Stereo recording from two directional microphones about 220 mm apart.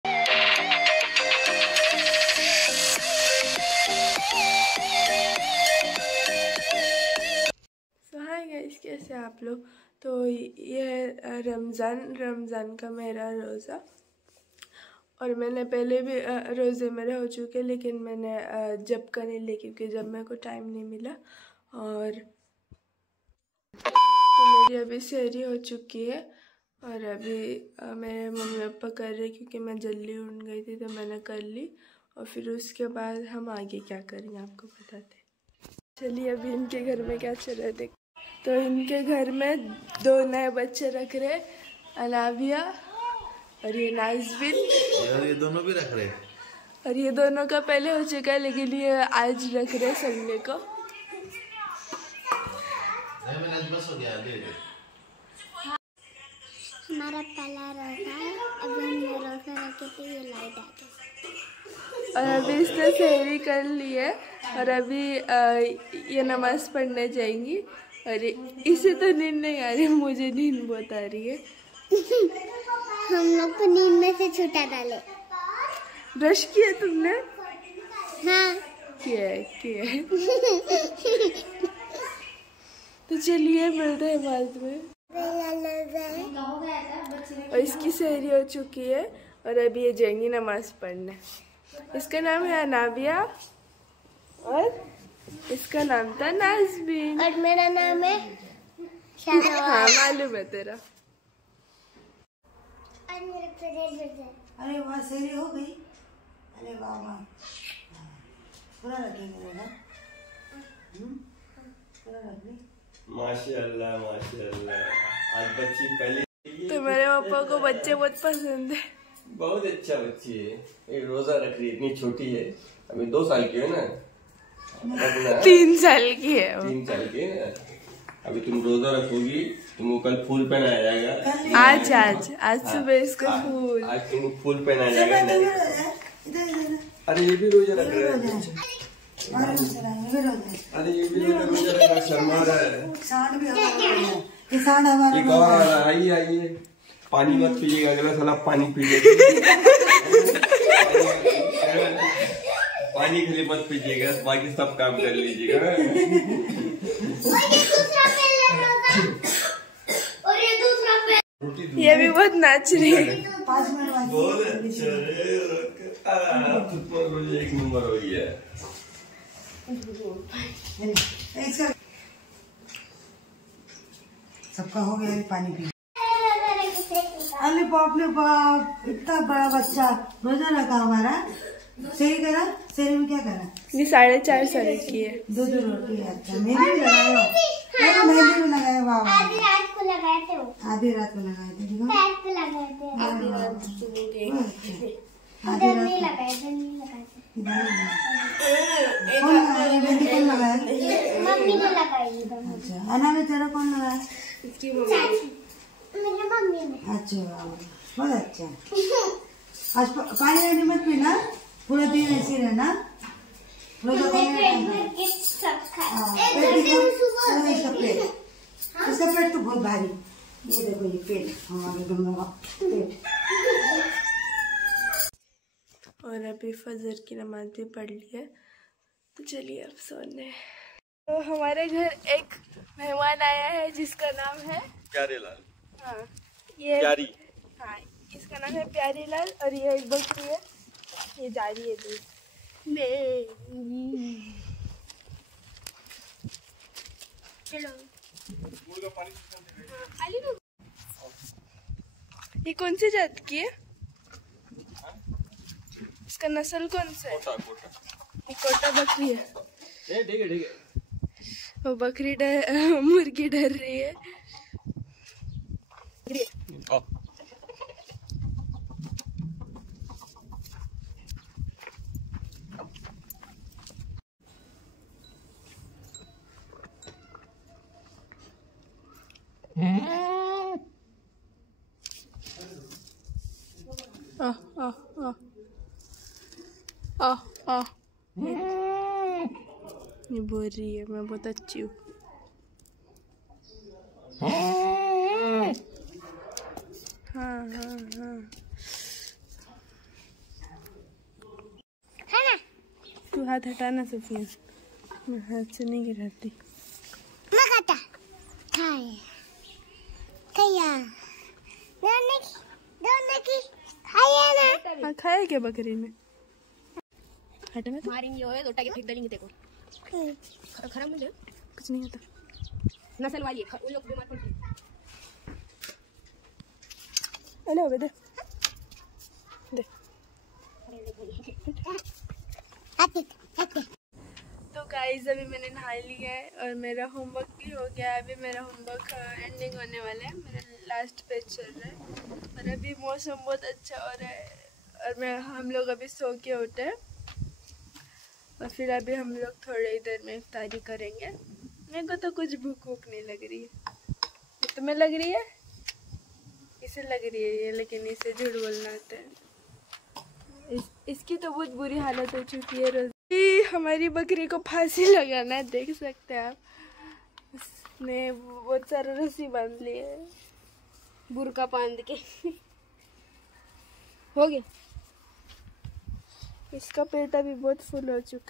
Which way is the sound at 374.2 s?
40° right (ahead or behind).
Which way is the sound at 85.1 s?
15° right (ahead or behind).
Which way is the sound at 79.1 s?
Centre (ahead or behind).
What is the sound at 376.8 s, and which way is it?
Speech, 15° left (ahead or behind).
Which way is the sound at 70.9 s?
Centre (ahead or behind).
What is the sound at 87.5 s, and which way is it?
A woman's voice, centre (ahead or behind).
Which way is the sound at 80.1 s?
15° right (ahead or behind).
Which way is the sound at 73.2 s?
15° right (ahead or behind).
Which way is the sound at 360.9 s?
5° left (ahead or behind).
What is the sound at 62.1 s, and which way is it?
A woman's voice, centre (ahead or behind).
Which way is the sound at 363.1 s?
Centre (ahead or behind).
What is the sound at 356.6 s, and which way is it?
Speech, 10° left (ahead or behind).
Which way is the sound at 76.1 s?
Centre (ahead or behind).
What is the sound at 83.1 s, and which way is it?
A woman's voice, centre (ahead or behind).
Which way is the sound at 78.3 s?
20° right (ahead or behind).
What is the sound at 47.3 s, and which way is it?
A woman's voice, 10° right (ahead or behind).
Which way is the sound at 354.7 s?
10° left (ahead or behind).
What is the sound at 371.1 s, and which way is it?
Speech, 30° right (ahead or behind).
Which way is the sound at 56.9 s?
15° right (ahead or behind).